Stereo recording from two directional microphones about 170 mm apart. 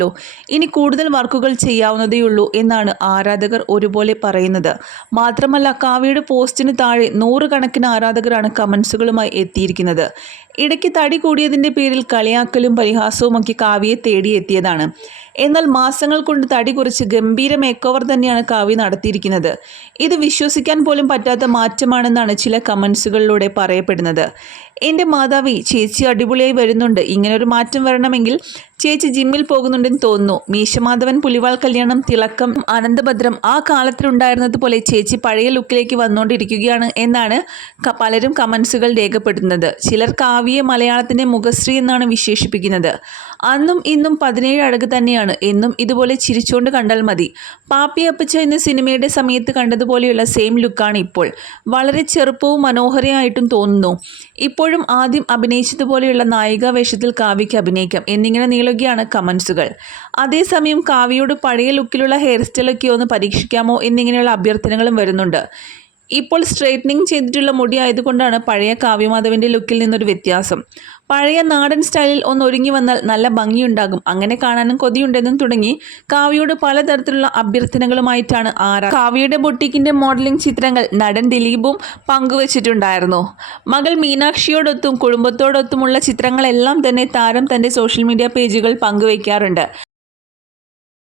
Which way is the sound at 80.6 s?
50° right (ahead or behind).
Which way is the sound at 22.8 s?
40° right (ahead or behind).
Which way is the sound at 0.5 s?
45° right (ahead or behind).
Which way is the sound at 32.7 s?
60° right (ahead or behind).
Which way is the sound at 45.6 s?
50° right (ahead or behind).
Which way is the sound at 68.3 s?
45° right (ahead or behind).